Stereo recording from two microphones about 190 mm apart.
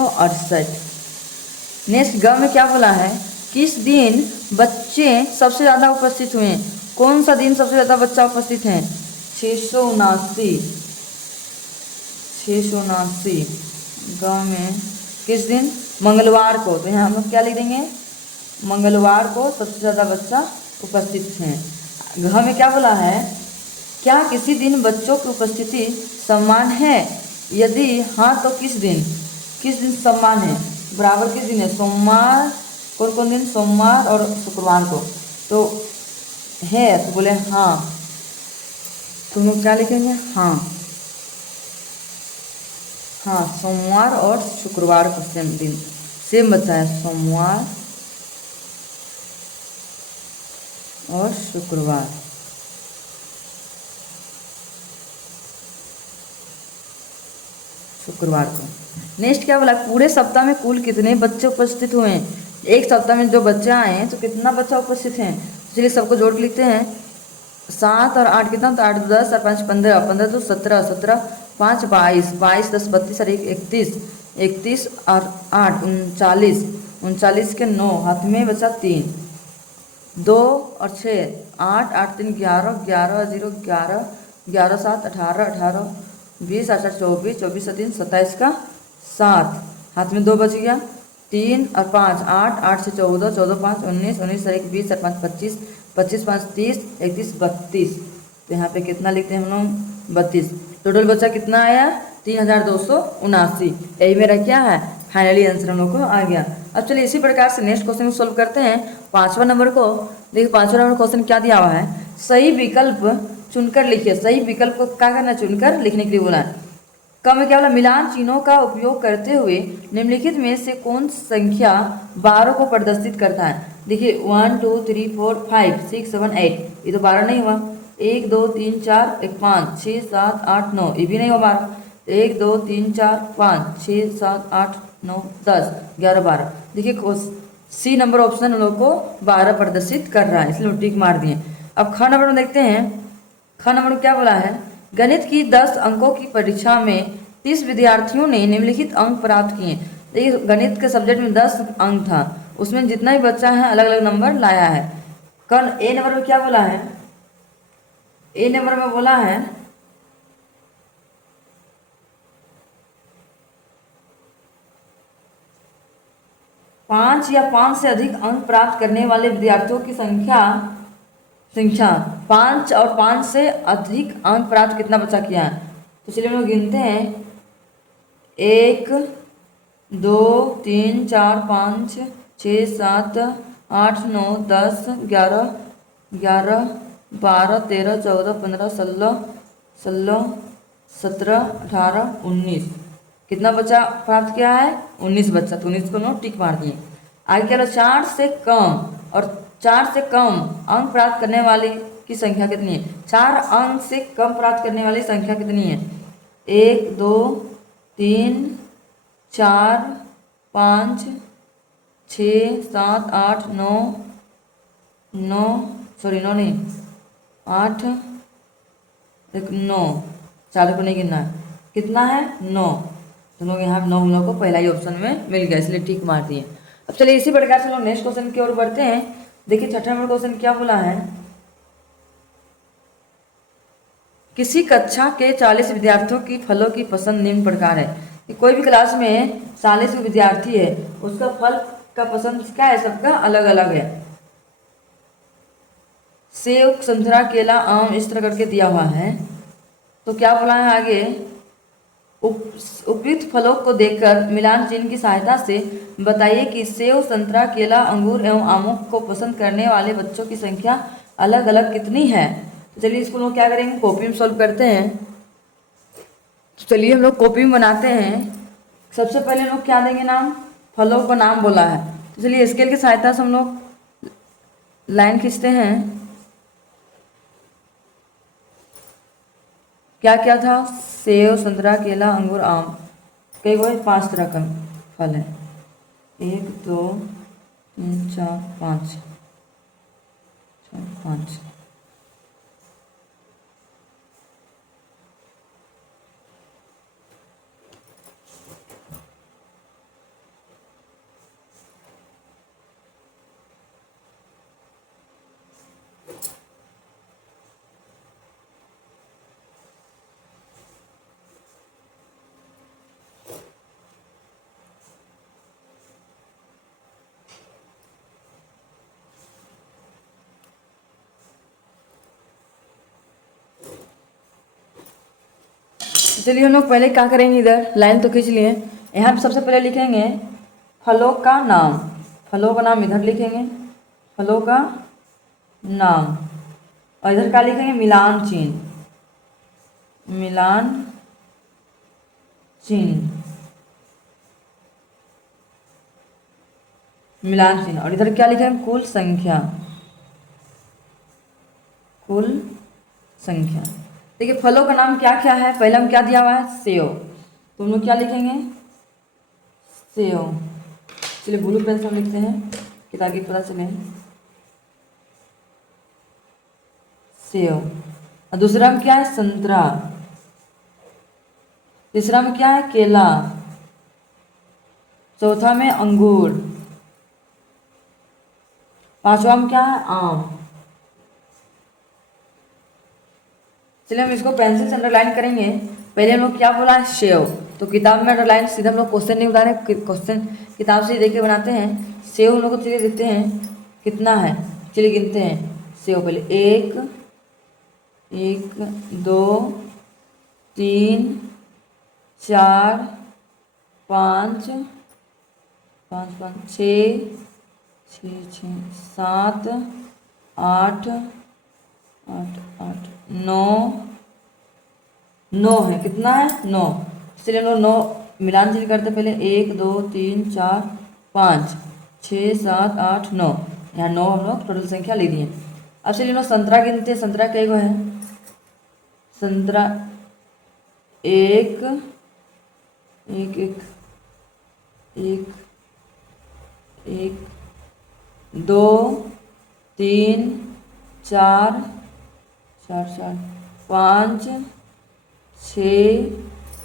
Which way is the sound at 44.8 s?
50° left (ahead or behind).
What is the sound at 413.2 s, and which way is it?
Speech, 30° left (ahead or behind).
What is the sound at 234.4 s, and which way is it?
Speech, 50° left (ahead or behind).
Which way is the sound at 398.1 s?
30° left (ahead or behind).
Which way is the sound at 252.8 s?
45° left (ahead or behind).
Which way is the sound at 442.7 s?
30° left (ahead or behind).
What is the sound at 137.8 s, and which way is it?
Speech, 45° left (ahead or behind).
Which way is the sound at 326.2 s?
45° left (ahead or behind).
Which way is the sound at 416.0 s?
35° left (ahead or behind).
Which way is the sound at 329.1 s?
30° left (ahead or behind).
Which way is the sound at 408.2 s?
35° left (ahead or behind).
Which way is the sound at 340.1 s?
35° left (ahead or behind).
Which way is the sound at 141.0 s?
50° left (ahead or behind).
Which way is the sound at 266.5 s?
55° left (ahead or behind).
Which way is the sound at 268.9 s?
35° left (ahead or behind).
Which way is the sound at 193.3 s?
45° left (ahead or behind).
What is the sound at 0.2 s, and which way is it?
Speech, 45° left (ahead or behind).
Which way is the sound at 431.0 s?
30° left (ahead or behind).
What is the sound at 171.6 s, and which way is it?
A woman's voice, 45° left (ahead or behind).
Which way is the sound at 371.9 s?
30° left (ahead or behind).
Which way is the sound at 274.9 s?
50° left (ahead or behind).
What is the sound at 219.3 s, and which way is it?
A woman's voice, 45° left (ahead or behind).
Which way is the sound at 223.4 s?
35° left (ahead or behind).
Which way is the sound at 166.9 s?
45° left (ahead or behind).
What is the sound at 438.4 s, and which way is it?
A woman's voice, 30° left (ahead or behind).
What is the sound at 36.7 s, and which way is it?
Sizzle, 40° left (ahead or behind).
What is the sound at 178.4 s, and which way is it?
A woman's voice, 40° left (ahead or behind).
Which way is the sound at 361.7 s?
30° left (ahead or behind).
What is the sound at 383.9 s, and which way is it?
Speech, 45° left (ahead or behind).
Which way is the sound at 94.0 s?
50° left (ahead or behind).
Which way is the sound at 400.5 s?
35° left (ahead or behind).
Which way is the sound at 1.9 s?
50° left (ahead or behind).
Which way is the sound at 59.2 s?
55° left (ahead or behind).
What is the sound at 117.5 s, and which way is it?
Speech, 45° left (ahead or behind).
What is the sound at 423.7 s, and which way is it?
A woman's voice, 35° left (ahead or behind).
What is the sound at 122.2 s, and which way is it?
Speech, 40° left (ahead or behind).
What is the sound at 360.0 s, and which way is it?
A woman's voice, 25° left (ahead or behind).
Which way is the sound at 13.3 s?
45° left (ahead or behind).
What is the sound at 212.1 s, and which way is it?
Speech, 45° left (ahead or behind).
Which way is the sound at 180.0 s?
40° left (ahead or behind).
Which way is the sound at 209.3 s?
45° left (ahead or behind).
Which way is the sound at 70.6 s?
55° left (ahead or behind).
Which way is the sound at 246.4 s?
40° left (ahead or behind).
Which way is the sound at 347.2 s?
35° left (ahead or behind).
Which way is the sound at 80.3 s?
55° left (ahead or behind).